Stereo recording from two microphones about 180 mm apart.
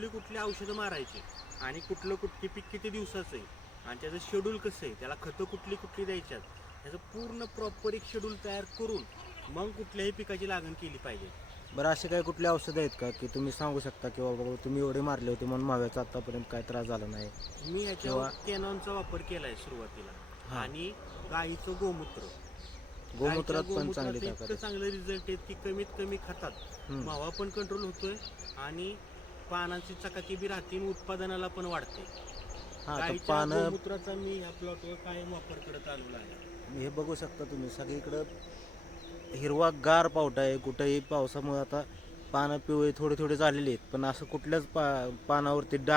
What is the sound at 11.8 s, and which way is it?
Speech, 15° left (ahead or behind).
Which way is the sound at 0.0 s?
5° left (ahead or behind).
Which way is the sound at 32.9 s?
5° left (ahead or behind).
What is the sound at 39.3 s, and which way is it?
Speech, 5° left (ahead or behind).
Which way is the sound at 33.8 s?
20° left (ahead or behind).